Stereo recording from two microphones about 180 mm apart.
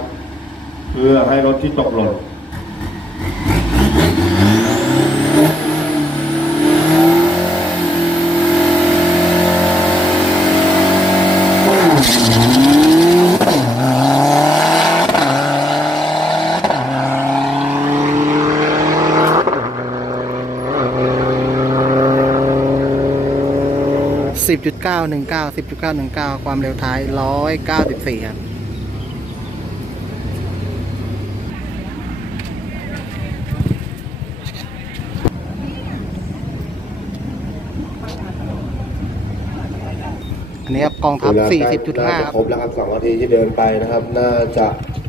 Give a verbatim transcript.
เพื่อให้รถที่ตกหล่นสิบจุดเก้าหนึ่งเก้า สิบจุดเก้าหนึ่งเก้า ความเร็วท้ายหนึ่งร้อยเก้าสิบสี่ครับอันนี้ครับกองทัพ สี่สิบจุดห้า ครบแล้วครับสองนาทีที่เดินไปนะครับน่าจะ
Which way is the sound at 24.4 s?
5° right (ahead or behind).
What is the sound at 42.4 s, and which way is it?
A man's voice, 65° left (ahead or behind).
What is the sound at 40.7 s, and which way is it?
Speech, centre (ahead or behind).